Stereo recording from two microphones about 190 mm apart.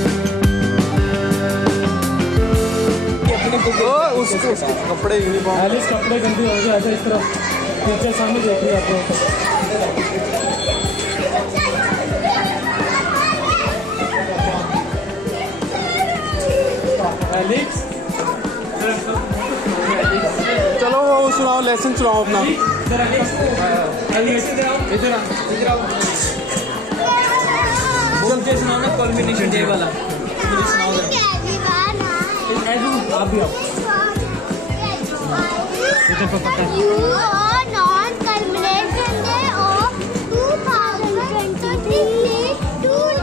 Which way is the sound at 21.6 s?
20° right (ahead or behind).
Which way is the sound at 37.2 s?
5° right (ahead or behind).